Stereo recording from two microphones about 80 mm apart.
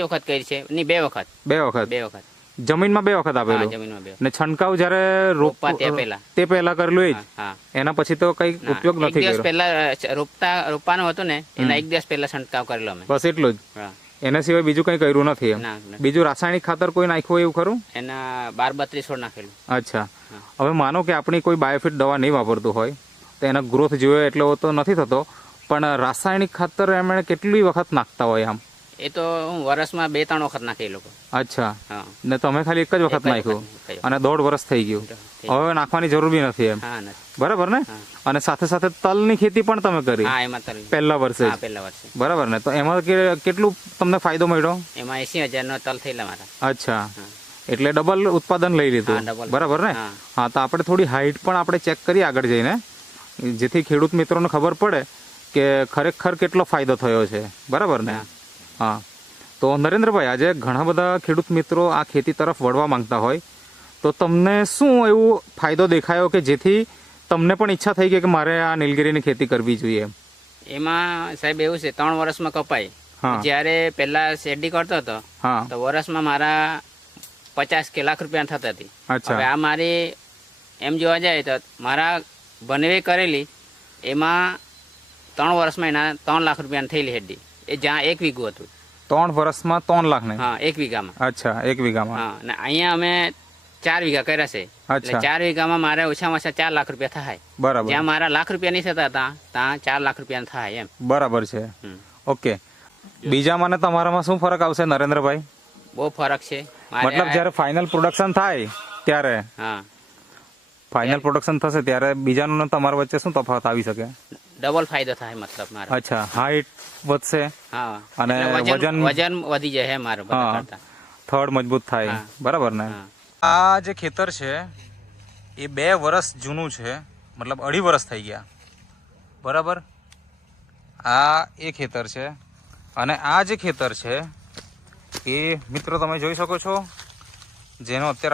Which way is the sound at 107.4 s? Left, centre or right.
Right.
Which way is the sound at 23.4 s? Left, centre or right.
Centre.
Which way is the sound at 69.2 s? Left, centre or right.
Centre.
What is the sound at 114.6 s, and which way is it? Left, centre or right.
Speech, centre.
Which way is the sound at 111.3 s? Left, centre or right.
Centre.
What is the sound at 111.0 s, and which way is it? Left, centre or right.
Speech, centre.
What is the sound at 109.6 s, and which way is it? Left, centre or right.
Speech, centre.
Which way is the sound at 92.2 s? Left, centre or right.
Centre.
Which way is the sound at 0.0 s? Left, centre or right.
Centre.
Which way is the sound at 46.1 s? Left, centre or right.
Centre.